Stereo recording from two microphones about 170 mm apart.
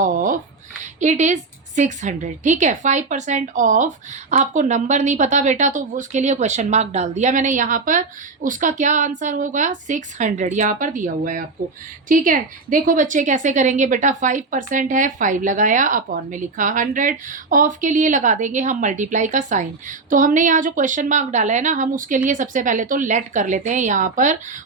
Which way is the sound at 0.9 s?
45° right (ahead or behind).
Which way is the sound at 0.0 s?
50° right (ahead or behind).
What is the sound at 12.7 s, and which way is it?
A woman's voice, 50° right (ahead or behind).